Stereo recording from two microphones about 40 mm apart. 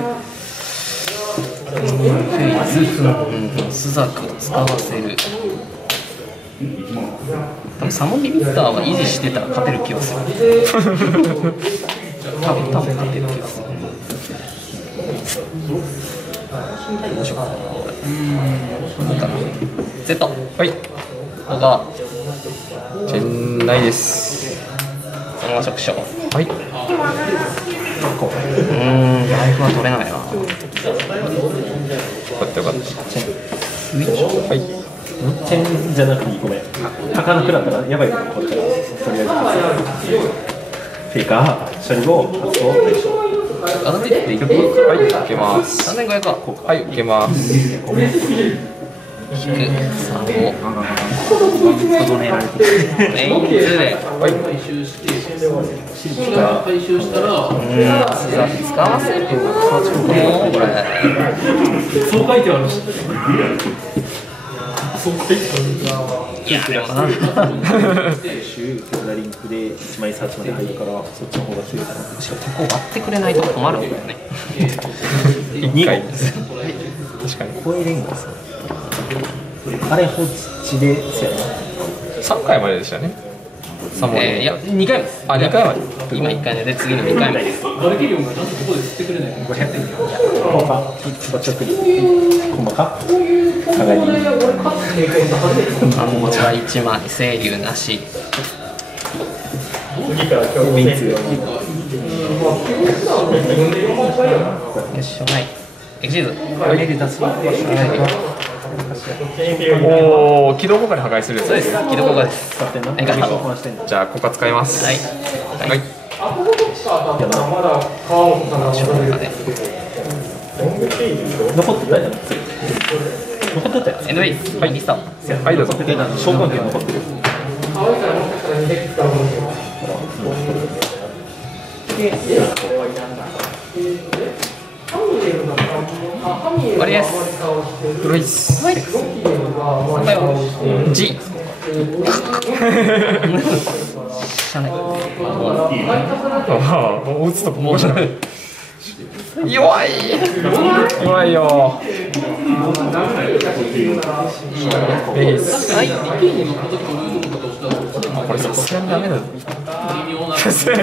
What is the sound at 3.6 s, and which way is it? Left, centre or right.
A man's voice, left.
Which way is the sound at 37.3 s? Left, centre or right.
Centre.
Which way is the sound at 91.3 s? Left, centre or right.
Left.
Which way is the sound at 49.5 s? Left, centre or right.
Centre.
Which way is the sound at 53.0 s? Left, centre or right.
Left.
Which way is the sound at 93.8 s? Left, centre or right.
Centre.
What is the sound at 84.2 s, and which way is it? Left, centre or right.
Speech, centre.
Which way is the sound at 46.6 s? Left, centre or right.
Centre.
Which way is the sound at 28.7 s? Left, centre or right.
Centre.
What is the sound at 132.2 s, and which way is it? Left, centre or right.
A man's voice, left.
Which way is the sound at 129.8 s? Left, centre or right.
Centre.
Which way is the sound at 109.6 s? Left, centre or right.
Centre.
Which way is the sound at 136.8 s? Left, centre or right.
Left.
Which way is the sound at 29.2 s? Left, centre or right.
Centre.